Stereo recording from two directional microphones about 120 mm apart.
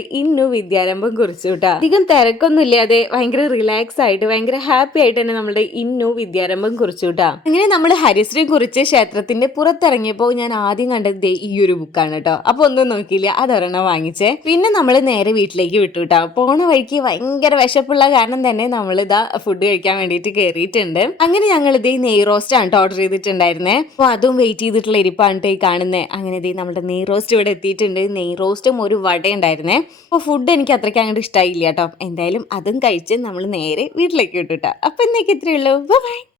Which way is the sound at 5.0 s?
10° right (ahead or behind).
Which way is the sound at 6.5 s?
10° right (ahead or behind).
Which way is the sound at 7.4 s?
40° left (ahead or behind).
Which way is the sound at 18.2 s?
35° left (ahead or behind).